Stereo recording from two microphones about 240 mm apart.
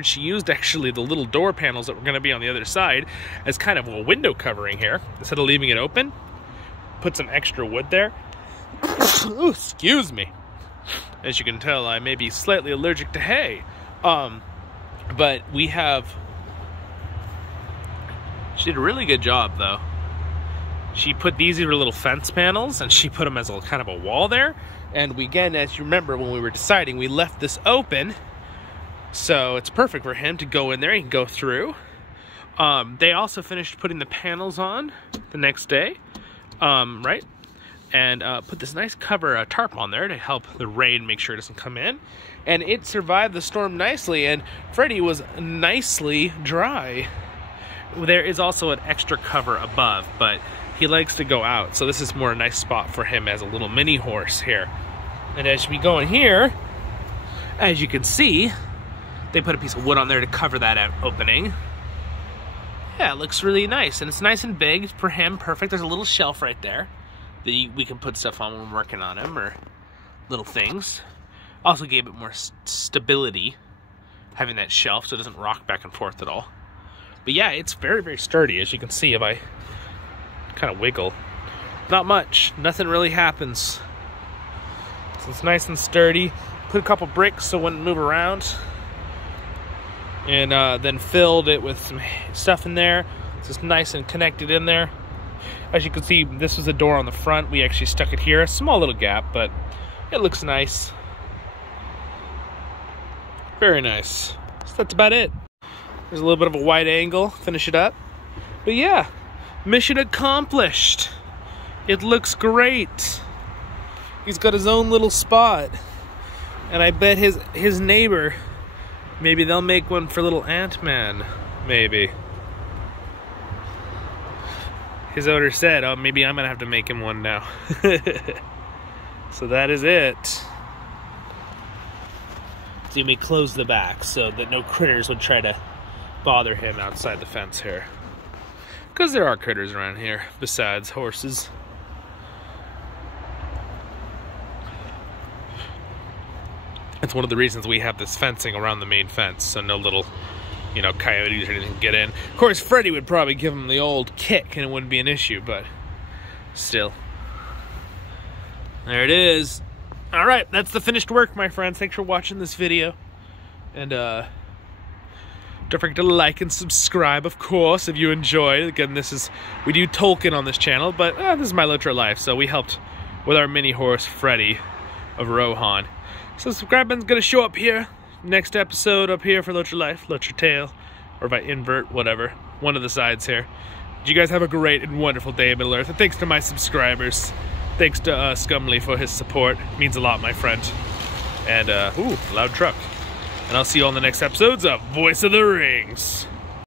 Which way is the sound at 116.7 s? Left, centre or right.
Centre.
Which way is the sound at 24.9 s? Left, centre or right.
Centre.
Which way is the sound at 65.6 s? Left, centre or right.
Centre.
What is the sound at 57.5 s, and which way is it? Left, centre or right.
Speech, centre.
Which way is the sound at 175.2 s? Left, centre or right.
Centre.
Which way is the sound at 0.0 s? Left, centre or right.
Centre.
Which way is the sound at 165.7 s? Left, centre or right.
Centre.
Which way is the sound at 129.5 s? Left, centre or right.
Centre.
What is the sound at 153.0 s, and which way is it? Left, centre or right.
Speech, centre.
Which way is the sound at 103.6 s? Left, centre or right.
Centre.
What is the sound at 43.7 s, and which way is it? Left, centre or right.
Speech, centre.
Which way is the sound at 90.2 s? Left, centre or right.
Centre.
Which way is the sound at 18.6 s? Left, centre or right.
Centre.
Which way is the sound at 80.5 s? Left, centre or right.
Centre.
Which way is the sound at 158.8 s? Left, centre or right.
Centre.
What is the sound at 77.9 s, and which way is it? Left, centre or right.
Speech, centre.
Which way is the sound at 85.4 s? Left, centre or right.
Centre.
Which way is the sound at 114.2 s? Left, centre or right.
Centre.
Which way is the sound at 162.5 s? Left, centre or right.
Centre.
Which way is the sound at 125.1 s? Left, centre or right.
Centre.